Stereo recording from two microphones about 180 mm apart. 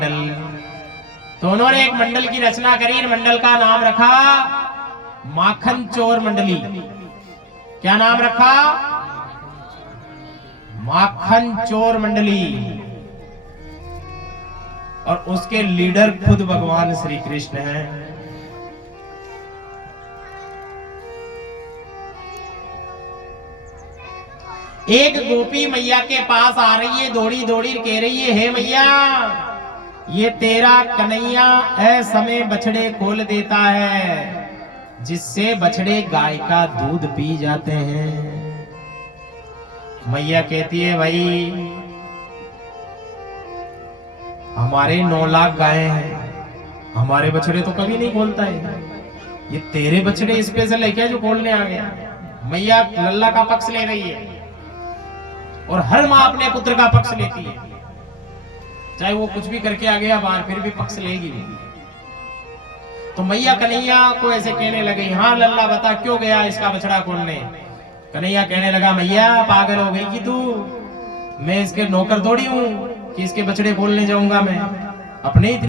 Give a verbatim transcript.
तो उन्होंने एक मंडल की रचना करी, मंडल का नाम रखा माखन चोर मंडली। क्या नाम रखा? माखन चोर मंडली। और उसके लीडर खुद भगवान श्री कृष्ण हैं। एक गोपी मैया के पास आ रही है, दौड़ी दौड़ी कह रही है, हे मैया, ये तेरा कन्हैया असमय बछड़े खोल देता है, जिससे बछड़े गाय का दूध पी जाते हैं। मैया कहती है, भाई हमारे नौ लाख गाय हैं, हमारे बछड़े तो कभी नहीं खोलता है, ये तेरे बछड़े स्पेशल है क्या जो खोलने आ गया? मैया लल्ला का पक्ष ले रही है और हर माँ अपने पुत्र का पक्ष लेती है, चाहे वो कुछ भी करके आ गया बाहर, फिर भी पक्ष लेगी। तो मैया कन्हैया को ऐसे कहने लगे, हाँ लल्ला बता क्यों गया इसका बछड़ा खोलने? कन्हैया कहने लगा, मैया पागल हो गई कि तू? मैं इसके नौकर थोड़ी हूं कि इसके बछड़े खोलने जाऊंगा मैं? अपने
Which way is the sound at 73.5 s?
45° left (ahead or behind).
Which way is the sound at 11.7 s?
45° left (ahead or behind).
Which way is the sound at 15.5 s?
45° left (ahead or behind).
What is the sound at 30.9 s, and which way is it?
Speech, 45° left (ahead or behind).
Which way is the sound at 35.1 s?
45° left (ahead or behind).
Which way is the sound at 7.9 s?
45° left (ahead or behind).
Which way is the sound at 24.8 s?
45° left (ahead or behind).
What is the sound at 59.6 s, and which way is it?
A man's voice, 45° left (ahead or behind).